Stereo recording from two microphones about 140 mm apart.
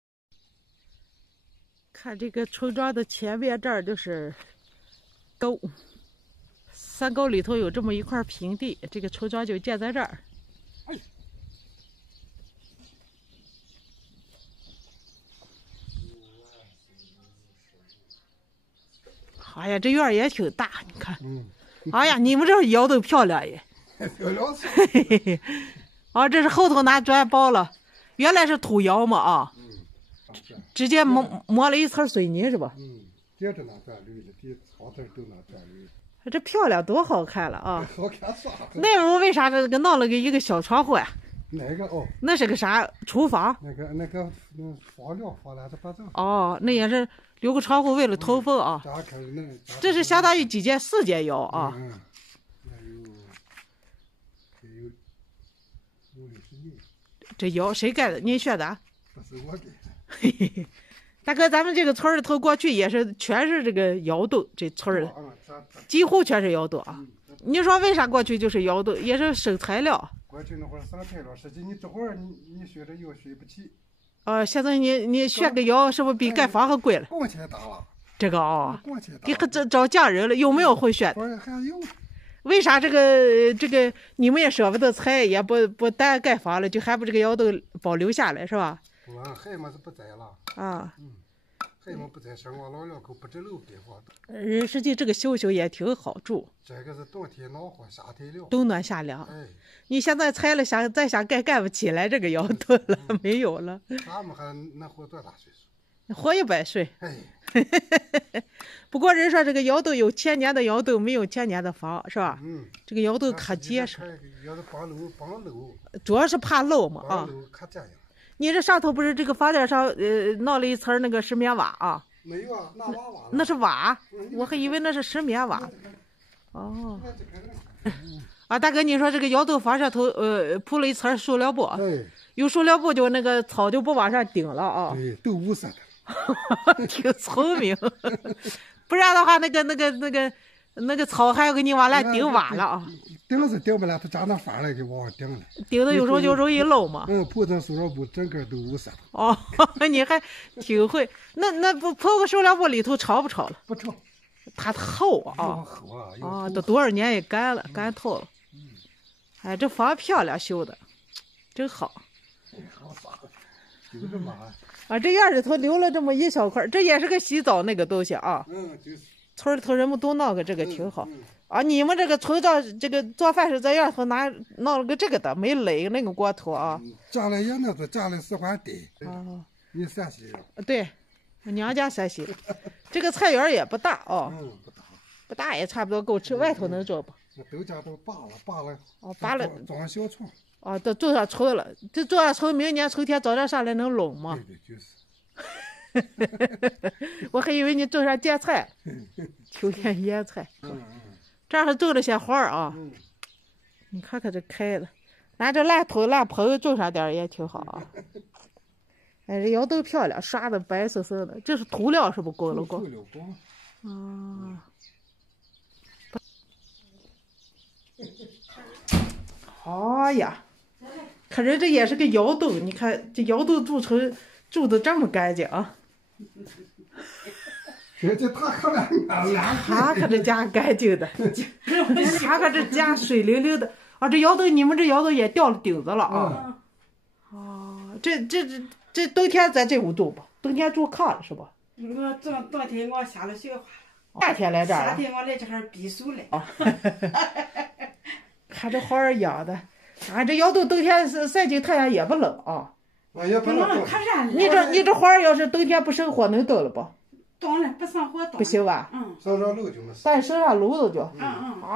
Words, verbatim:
看这个村庄的前面这儿就是沟，山沟里头有这么一块平地，这个村庄就建在这儿。哎呀，这院也挺大，你看。嗯。哎呀，你们这窑都漂亮耶。漂亮死。嘿嘿嘿。啊，这是后头拿砖包了，原来是土窑嘛啊。嗯。直接磨磨了一层水泥是吧？嗯，接着拿砖垒的，地草头都拿砖垒。这漂亮，多好看了啊！好看啥？那屋为啥这个弄了个一个小窗户呀？哪个哦？那是个啥？厨房？那个那个嗯，放料放乱七八糟。哦，那也是留个窗户为了通风啊。嗯、这是相当于几间四间窑啊。嗯。还有，还有五六十米。这窑谁盖的？您选的？不是我盖的。嘿嘿嘿，大哥，咱们这个村里头过去也是全是这个窑洞，这村儿几乎全是窑洞啊。你说为啥过去就是窑洞，也是省材料。过去那会儿省材料，实际你这会儿你你学这窑学不起。呃，现在你你选个窑是不是比盖房还贵了？工钱大了。这个啊，你可找找匠人了，有没有会选的？还有。为啥这个这个你们也舍不得拆，也不不单盖房了，就还把这个窑洞保留下来是吧？啊，孩子是不在了啊，嗯，孩子不在，生我老两口不知路地方。呃，实际这个修修也挺好住。这个是冬天暖和，夏天凉，冬暖夏凉。哎，你现在拆了，想再想盖盖不起来这个窑洞了，嗯、没有了。他们还能活多大岁数？活一百岁。哎，不过人说这个窑洞有千年的窑洞，没有千年的房，是吧？嗯，这个窑洞可结实。要是帮漏帮漏，主要是怕漏嘛啊。可这样。你这上头不是这个房顶上呃弄了一层那个石棉瓦啊？没有啊，那瓦瓦。那是瓦，我还以为那是石棉瓦。哦。啊，大哥，你说这个窑洞房上头呃铺了一层塑料布，有塑料布就那个草就不往上顶了啊。对，都捂上的。挺聪明，不然的话那个那个那个那个草还要给你往那顶瓦了啊。顶是顶不了，它长那反了给往上顶了。顶的有时候就容易漏嘛。嗯，铺成塑料布，整个都捂上。哦，你还挺会。那那不铺个塑料布里头潮不潮了？不潮。它厚啊。厚啊。啊，都多少年也干了，干透了。嗯。哎，这房漂亮修的，真好。好啥？就这么。啊，这院里头留了这么一小块，这也是个洗澡那个东西啊。嗯，就是。村里头人们都闹个这个挺好。啊，你们这个村长这个做饭是在院头拿弄了个这个的，没垒那个锅头啊。家里也那是家里是块地。啊，你陕西人？对，我娘家陕西。这个菜园也不大哦。嗯，不大。不大也差不多够吃，外头能种不？都家都扒了，扒了。哦，扒了。装小床。啊，都种上村了，这种上村，明年春天早上上来能拢吗？对对，就是。我还以为你种上芥菜，秋天腌菜。嗯嗯。这儿还种了些花啊，嗯、你看看这开的，拿这烂土烂棚种上点也挺好啊。哎，这窑洞漂亮，刷的白色色的，这是涂料是不勾了勾？涂料光。啊。哎呀，看人这也是个窑洞，你看这窑洞住成住的这么干净啊。这这他可了，他可这家干净的，他可这家水灵灵的啊！这窑洞，你们这窑洞也掉了顶子了啊！啊，这这这这冬天在这屋住吧？冬天住炕了是吧？我这冬天我下了雪花了，夏天来这儿，夏天我来这儿避暑来。看这花儿养的，啊，这窑洞冬天是晒进太阳也不冷啊。我也不冷，可热了。你这你这花儿要是冬天不生火能冻了不？冻了，不上火冻。不行吧？嗯。烧烧炉就没事。但生上炉子就。嗯嗯。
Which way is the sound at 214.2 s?
10° right (ahead or behind).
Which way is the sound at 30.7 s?
5° right (ahead or behind).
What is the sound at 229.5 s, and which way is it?
Speech, 5° right (ahead or behind).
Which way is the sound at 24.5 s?
10° right (ahead or behind).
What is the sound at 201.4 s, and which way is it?
Speech, 5° right (ahead or behind).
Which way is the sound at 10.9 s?
55° right (ahead or behind).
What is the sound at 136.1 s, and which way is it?
A man's voice, 10° right (ahead or behind).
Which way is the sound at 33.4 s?
80° right.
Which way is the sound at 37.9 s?
60° right (ahead or behind).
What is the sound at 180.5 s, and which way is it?
A woman's voice, centre (ahead or behind).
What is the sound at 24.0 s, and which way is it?
Speech, 20° left (ahead or behind).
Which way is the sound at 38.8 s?
10° right (ahead or behind).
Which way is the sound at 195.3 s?
5° right (ahead or behind).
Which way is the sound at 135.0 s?
55° right (ahead or behind).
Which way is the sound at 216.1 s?
10° right (ahead or behind).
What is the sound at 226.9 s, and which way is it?
Wheeze, 5° right (ahead or behind).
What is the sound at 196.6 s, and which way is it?
Speech, 10° right (ahead or behind).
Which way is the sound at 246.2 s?
10° right (ahead or behind).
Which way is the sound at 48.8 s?
60° left (ahead or behind).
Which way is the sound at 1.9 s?
10° right (ahead or behind).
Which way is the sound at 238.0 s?
Centre (ahead or behind).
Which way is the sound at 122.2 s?
70° left (ahead or behind).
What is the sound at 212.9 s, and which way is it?
Speech, 45° right (ahead or behind).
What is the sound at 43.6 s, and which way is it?
Speech, 35° right (ahead or behind).